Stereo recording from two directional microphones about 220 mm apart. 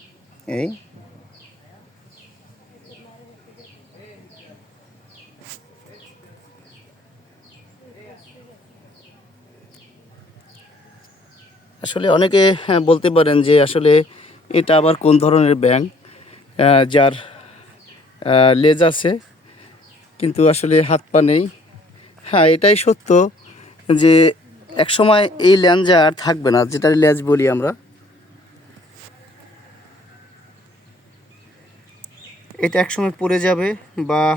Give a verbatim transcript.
এই আসলে অনেকে বলতে পারেন যে আসলে এটা আবার কোন ধরনের ব্যাঙ যার লেজ আছে কিন্তু আসলে হাত পা নেই। হ্যাঁ, এটাই সত্য যে এক সময় এই ল্যাঞ্জা আর থাকবে না, যেটা লেজ বলি আমরা। এটা এক সময় পড়ে যাবে বা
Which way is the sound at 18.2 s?
25° left (ahead or behind).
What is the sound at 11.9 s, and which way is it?
Speech, 20° left (ahead or behind).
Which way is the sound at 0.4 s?
5° left (ahead or behind).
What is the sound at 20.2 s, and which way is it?
Speech, 30° left (ahead or behind).